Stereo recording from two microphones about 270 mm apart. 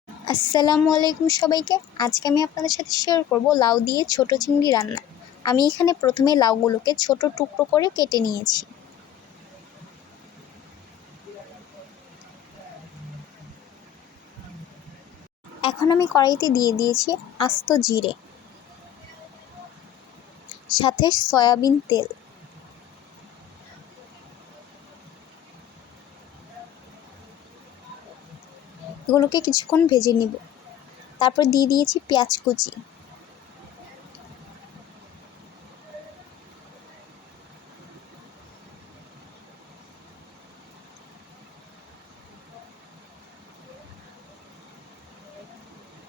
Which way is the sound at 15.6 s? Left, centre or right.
Centre.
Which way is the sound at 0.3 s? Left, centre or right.
Centre.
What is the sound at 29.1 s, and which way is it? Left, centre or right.
Speech, centre.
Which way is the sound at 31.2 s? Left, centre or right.
Centre.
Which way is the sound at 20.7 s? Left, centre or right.
Centre.